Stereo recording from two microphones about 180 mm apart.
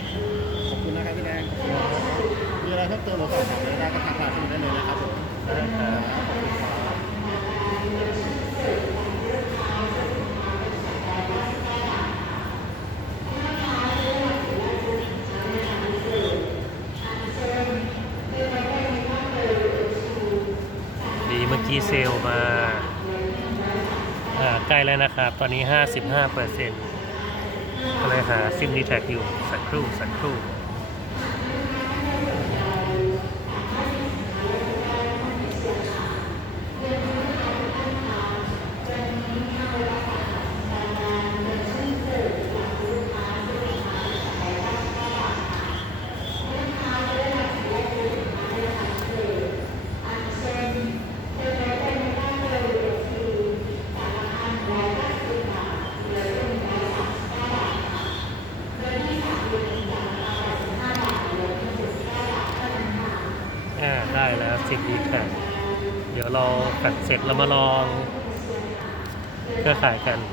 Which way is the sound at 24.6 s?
40° right (ahead or behind).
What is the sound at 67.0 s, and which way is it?
Speech, 25° right (ahead or behind).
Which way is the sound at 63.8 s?
25° right (ahead or behind).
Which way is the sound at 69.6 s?
25° right (ahead or behind).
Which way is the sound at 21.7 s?
Centre (ahead or behind).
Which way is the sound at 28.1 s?
15° right (ahead or behind).